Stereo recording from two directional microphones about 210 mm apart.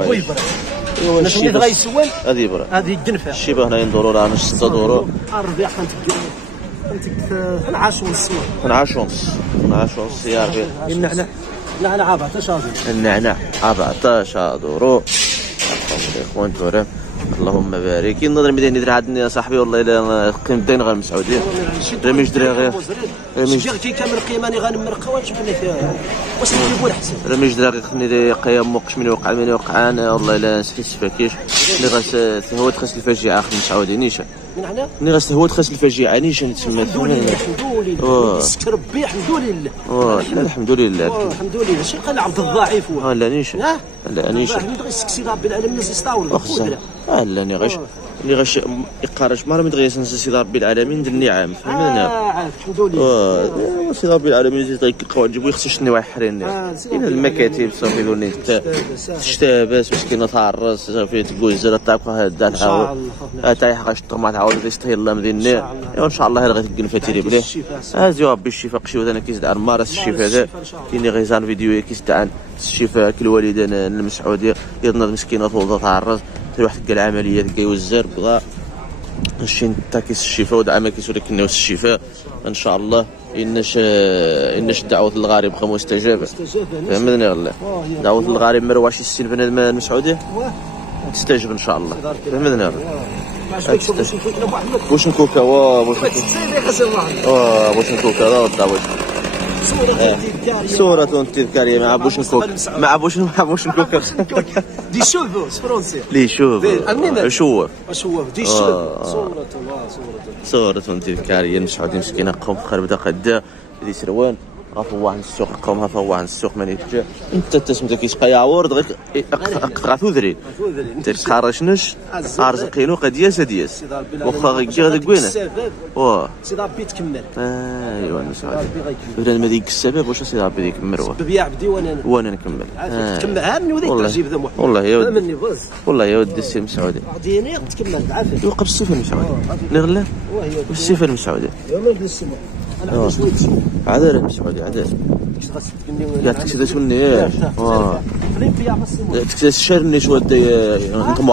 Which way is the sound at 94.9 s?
15° left (ahead or behind).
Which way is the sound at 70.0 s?
5° right (ahead or behind).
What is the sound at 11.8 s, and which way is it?
Speech, 25° right (ahead or behind).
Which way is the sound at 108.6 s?
15° left (ahead or behind).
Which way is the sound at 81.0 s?
35° left (ahead or behind).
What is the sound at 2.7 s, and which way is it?
Speech, 5° right (ahead or behind).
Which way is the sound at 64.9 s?
15° left (ahead or behind).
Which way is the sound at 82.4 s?
30° left (ahead or behind).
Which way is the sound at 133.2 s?
Centre (ahead or behind).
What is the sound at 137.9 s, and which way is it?
Speech, 15° left (ahead or behind).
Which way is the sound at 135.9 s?
5° right (ahead or behind).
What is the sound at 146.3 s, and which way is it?
Speech, 10° left (ahead or behind).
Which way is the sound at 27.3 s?
10° left (ahead or behind).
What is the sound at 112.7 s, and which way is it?
Speech, 10° right (ahead or behind).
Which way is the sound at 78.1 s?
45° left (ahead or behind).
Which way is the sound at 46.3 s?
25° left (ahead or behind).